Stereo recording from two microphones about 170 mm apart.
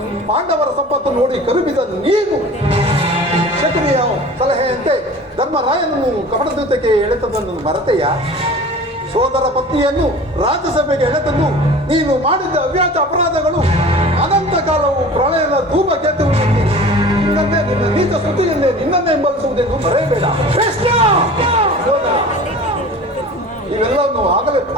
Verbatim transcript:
ಪಾಂಡವರ ಸಂಪತ್ತು ನೋಡಿ ಕರುಬಿದ ನೀನು ಶಕುನಿಯ ಸಲಹೆಯಂತೆ ಧರ್ಮರಾಯನನ್ನು ಕಪಟದೂತಕ್ಕೆ ಎಳೆತದನ್ನು ಮರೆತೆಯ? ಸೋದರ ಪತ್ನಿಯನ್ನು ರಾಜ್ಯಸಭೆಗೆ ಎಳೆತಂದು ನೀನು ಮಾಡಿದ ಅವ್ಯಾಜ ಅಪರಾಧಗಳು ಅನಂತ ಕಾಲವು ಪ್ರಳಯದ ಧೂಮ ಕೇತುವಿನಲ್ಲಿ ನಿನ್ನನ್ನೇ ನಿನ್ನ ನೀಚ ಸುದ್ದಿಯನ್ನೇ ನಿನ್ನನ್ನೇ ಹಿಂಬಲಿಸುವುದೆಂದು ಮರೆಯಬೇಡ. ಇವೆಲ್ಲವನ್ನು ಆಗಲೇ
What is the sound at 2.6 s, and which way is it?
Music, 35° right (ahead or behind).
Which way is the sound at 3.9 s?
35° right (ahead or behind).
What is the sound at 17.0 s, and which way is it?
Music, 30° right (ahead or behind).